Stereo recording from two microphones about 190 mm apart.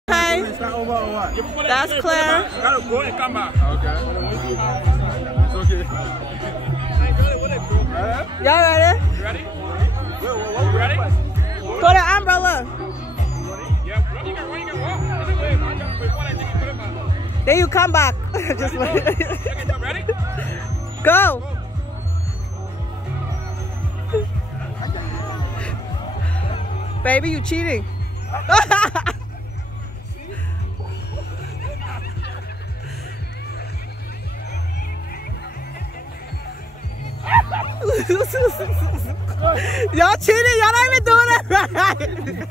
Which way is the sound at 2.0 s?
Centre (ahead or behind).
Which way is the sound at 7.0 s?
50° left (ahead or behind).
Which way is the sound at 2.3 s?
15° right (ahead or behind).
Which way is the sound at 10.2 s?
20° right (ahead or behind).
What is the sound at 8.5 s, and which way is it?
Speech, 15° left (ahead or behind).